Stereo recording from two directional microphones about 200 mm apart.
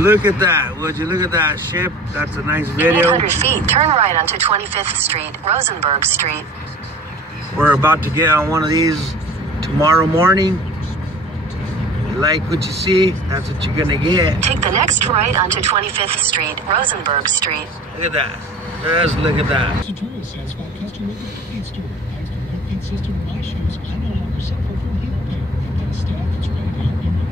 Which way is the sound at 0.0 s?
10° right (ahead or behind).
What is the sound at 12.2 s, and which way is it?
Speech, 20° right (ahead or behind).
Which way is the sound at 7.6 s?
10° right (ahead or behind).